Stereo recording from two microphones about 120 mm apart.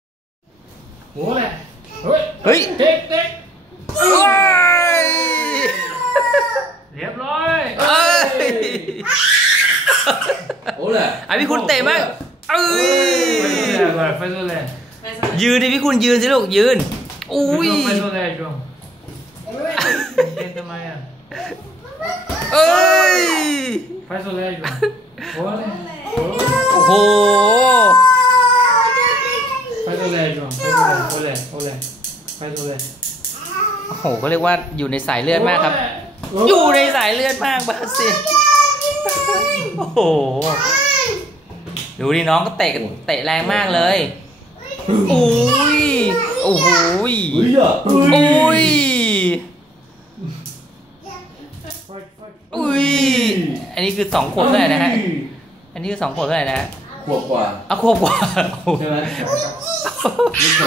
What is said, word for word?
múa nè.เฮ้ยเด็กเด็กเรียบร้อยเอ้ยโอ้เลยไอพี่คุณเตะมั้งเอ้ยไปโซเล่ยืนดิพี่คุณยืนสิลูกยืนอุ้ยไปโซเล่จ้องเล่นทำไมอ่ะเอ้ยไปโซเล่จ้องโอ้โหไปโซเล่จ้องไปโซเล่โอเล่ไปโซเล่โอ้โหก็เรียกว่าอยู่ในสายเลือดมากครับอยู่ในสายเลือดมากบราซิลโอ้โหดูดิน้องก็เตะเตะแรงมากเลยอุ้ยโอ้โหอุ้ยอุ้ยอันนี้คือสองขวบเท่าไหร่นะฮะอันนี้คือสองขวบเท่าไหร่นะขวบกว่าอ่ะขวบกว่าใช่ไหม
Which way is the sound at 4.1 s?
20° left (ahead or behind).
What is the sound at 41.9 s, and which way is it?
Speech, 5° left (ahead or behind).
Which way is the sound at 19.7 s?
5° left (ahead or behind).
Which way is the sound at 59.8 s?
Centre (ahead or behind).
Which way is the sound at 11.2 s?
Centre (ahead or behind).